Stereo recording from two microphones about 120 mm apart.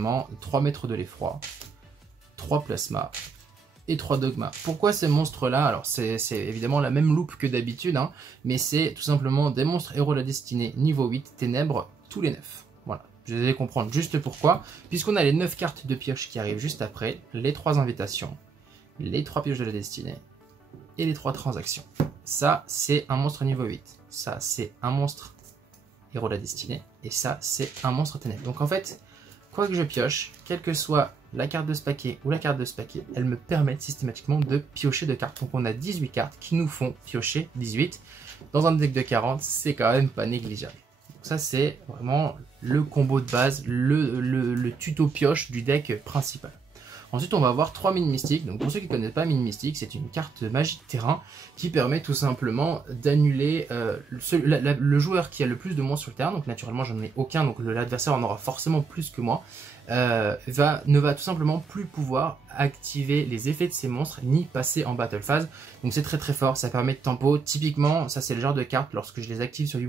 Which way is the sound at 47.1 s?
30° right (ahead or behind).